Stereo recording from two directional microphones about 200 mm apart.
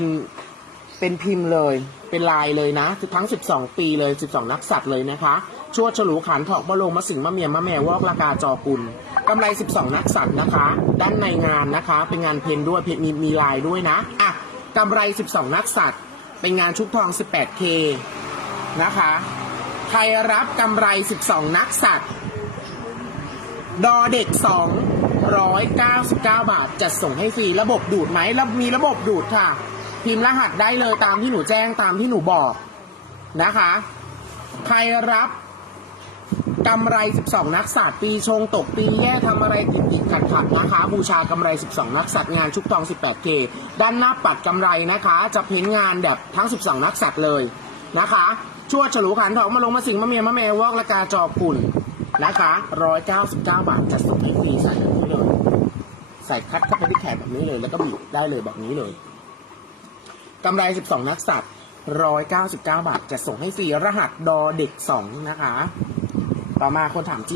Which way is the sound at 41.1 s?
25° right (ahead or behind).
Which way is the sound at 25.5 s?
25° right (ahead or behind).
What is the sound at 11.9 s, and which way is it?
Speech, 30° right (ahead or behind).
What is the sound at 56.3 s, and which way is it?
A man's voice, 20° right (ahead or behind).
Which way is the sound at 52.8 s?
20° right (ahead or behind).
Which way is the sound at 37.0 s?
20° right (ahead or behind).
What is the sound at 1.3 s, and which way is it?
Speech, 15° left (ahead or behind).